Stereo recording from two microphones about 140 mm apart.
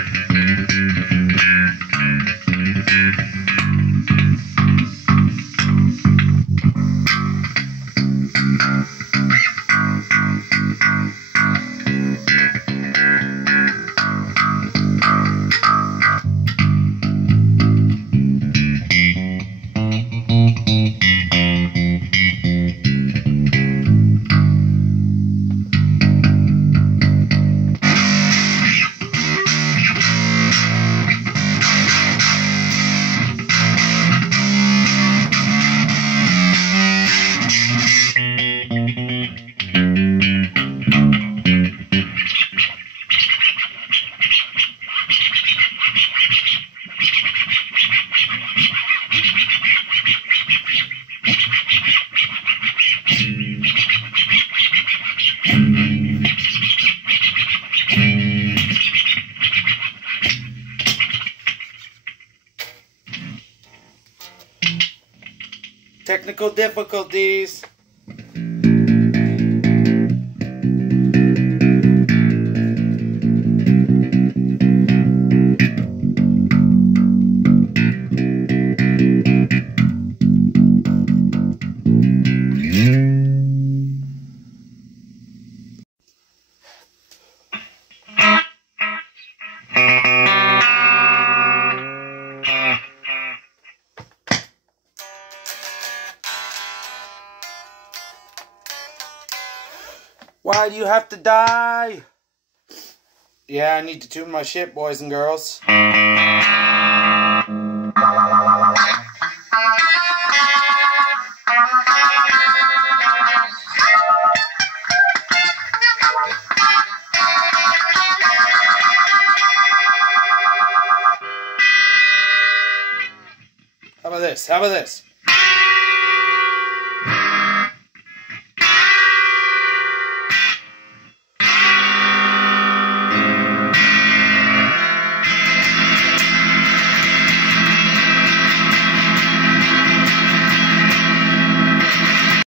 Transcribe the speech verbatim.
Technical difficulties. Why do you have to die? Yeah, I need to tune my shit, boys and girls. How about this? How about this?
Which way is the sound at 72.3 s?
15° right (ahead or behind).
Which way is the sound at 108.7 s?
10° right (ahead or behind).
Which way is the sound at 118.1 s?
30° right (ahead or behind).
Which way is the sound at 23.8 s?
25° right (ahead or behind).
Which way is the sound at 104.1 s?
45° left (ahead or behind).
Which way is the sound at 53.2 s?
20° right (ahead or behind).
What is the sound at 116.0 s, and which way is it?
Music, 20° right (ahead or behind).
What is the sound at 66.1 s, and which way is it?
Speech, 45° left (ahead or behind).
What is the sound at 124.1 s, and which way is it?
Speech, 45° left (ahead or behind).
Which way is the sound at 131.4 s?
15° right (ahead or behind).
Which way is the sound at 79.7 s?
25° right (ahead or behind).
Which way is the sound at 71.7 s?
5° right (ahead or behind).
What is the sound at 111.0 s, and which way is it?
Music, 30° right (ahead or behind).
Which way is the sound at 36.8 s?
20° right (ahead or behind).